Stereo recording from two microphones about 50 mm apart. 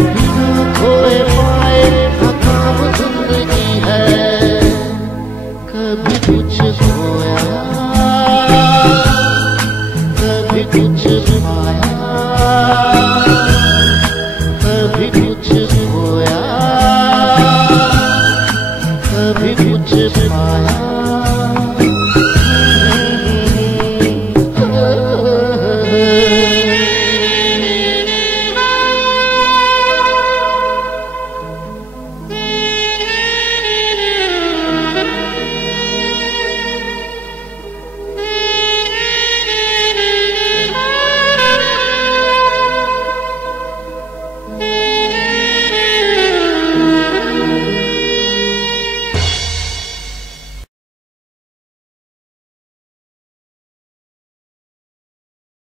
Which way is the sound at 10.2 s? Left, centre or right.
Left.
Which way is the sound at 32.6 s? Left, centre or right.
Left.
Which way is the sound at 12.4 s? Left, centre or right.
Left.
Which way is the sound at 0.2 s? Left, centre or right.
Left.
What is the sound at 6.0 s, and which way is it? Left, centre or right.
Music, left.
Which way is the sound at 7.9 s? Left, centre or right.
Left.